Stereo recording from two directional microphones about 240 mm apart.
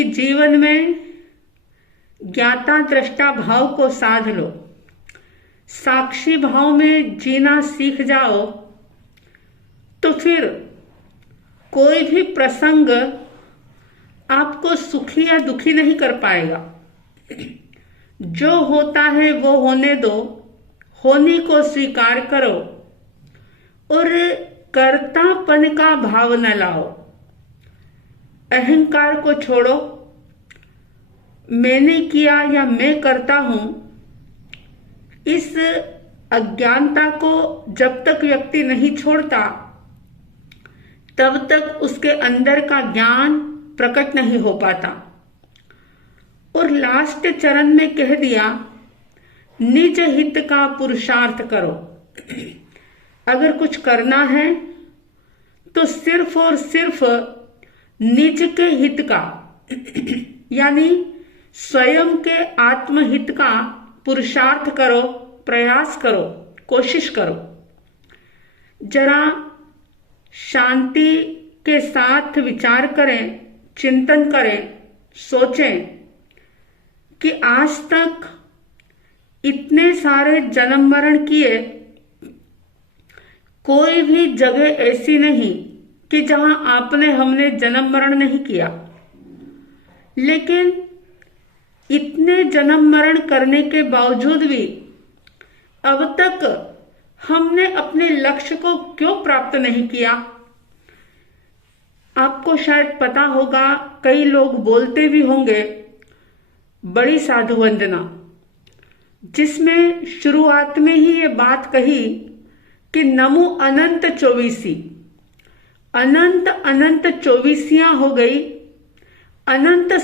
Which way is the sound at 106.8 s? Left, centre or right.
Left.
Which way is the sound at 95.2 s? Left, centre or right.
Left.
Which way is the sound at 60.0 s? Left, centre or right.
Left.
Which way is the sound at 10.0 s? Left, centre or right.
Left.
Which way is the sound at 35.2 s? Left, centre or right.
Left.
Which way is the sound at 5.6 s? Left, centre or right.
Left.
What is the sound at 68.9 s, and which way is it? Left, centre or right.
A woman's voice, left.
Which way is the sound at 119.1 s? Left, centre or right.
Left.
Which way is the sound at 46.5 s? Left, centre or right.
Left.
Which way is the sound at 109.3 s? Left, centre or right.
Left.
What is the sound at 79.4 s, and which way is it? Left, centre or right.
A woman's voice, left.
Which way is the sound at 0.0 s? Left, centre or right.
Left.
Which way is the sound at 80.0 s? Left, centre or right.
Left.